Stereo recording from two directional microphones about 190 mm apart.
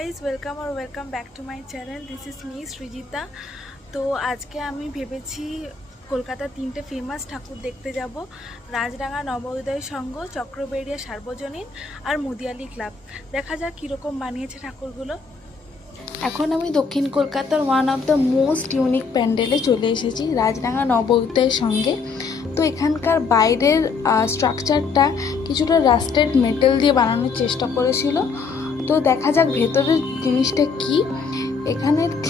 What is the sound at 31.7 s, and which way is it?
Speech, 15° left (ahead or behind).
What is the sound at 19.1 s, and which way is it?
Speech, 25° left (ahead or behind).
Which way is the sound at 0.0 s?
Centre (ahead or behind).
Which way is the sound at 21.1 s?
25° left (ahead or behind).